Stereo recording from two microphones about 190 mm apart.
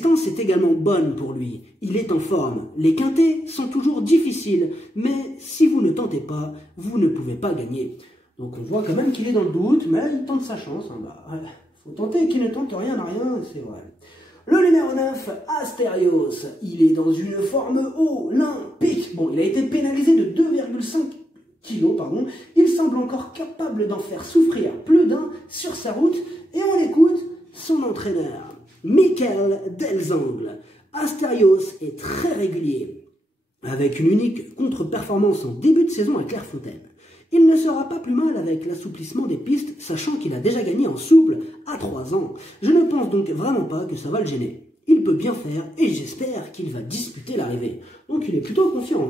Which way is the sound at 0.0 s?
35° left (ahead or behind).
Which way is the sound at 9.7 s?
15° left (ahead or behind).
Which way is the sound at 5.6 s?
40° left (ahead or behind).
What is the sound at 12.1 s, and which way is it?
Speech, 25° left (ahead or behind).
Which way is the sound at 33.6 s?
35° left (ahead or behind).